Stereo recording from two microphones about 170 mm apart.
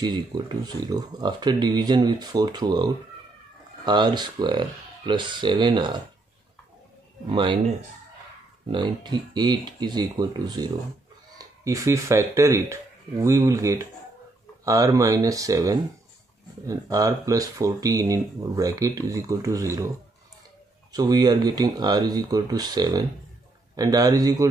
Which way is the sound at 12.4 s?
15° right (ahead or behind).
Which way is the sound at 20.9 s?
25° right (ahead or behind).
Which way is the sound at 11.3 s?
20° right (ahead or behind).